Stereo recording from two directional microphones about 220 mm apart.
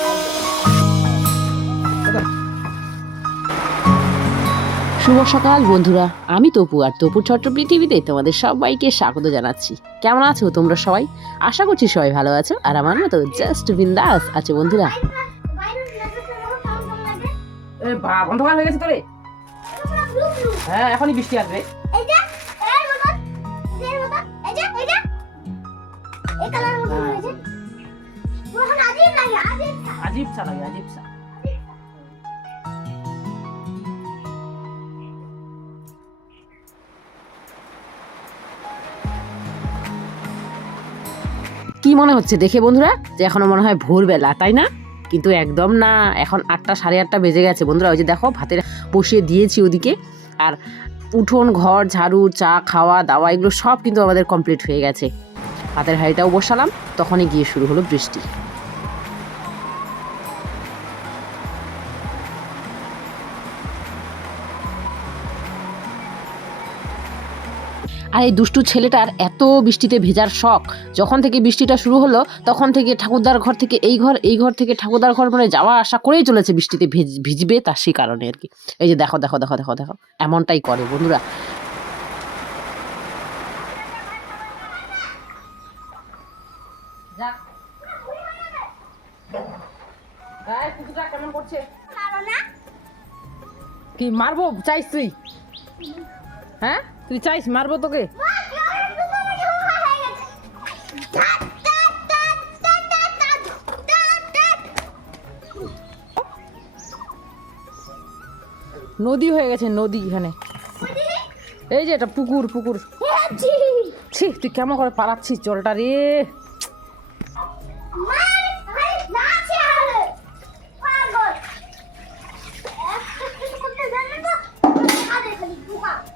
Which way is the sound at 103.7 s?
40° right (ahead or behind).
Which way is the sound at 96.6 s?
15° left (ahead or behind).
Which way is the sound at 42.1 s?
20° right (ahead or behind).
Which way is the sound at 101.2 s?
50° right (ahead or behind).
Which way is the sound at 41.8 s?
20° right (ahead or behind).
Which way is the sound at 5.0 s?
20° right (ahead or behind).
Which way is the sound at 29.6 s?
Centre (ahead or behind).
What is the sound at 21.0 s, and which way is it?
Speech, centre (ahead or behind).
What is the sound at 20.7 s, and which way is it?
Speech, centre (ahead or behind).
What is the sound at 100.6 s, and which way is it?
Music, 35° right (ahead or behind).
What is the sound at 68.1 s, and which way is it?
Speech, 25° right (ahead or behind).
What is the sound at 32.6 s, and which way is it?
Music, centre (ahead or behind).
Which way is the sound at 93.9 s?
20° left (ahead or behind).